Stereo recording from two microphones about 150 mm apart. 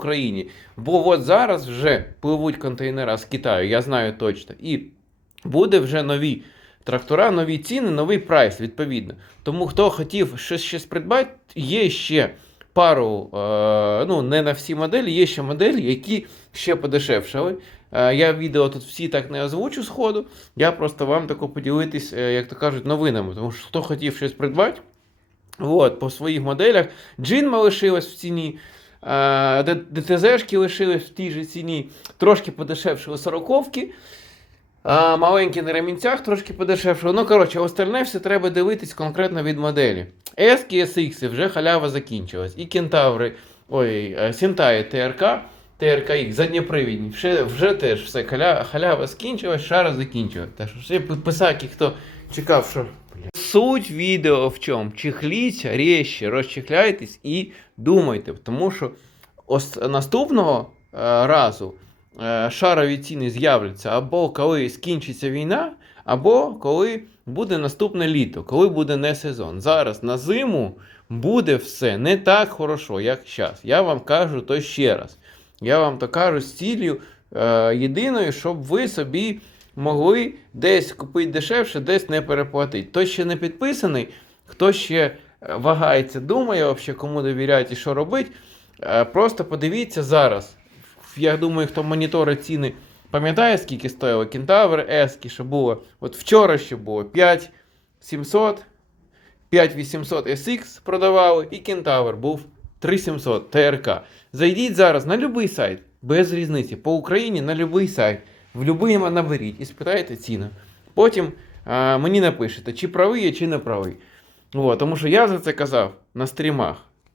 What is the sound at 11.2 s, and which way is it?
Speech, 40° right (ahead or behind).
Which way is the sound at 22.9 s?
Centre (ahead or behind).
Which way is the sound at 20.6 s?
15° left (ahead or behind).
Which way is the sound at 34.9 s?
Centre (ahead or behind).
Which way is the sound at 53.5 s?
5° left (ahead or behind).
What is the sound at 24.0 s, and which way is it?
Speech, 5° left (ahead or behind).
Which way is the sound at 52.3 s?
20° left (ahead or behind).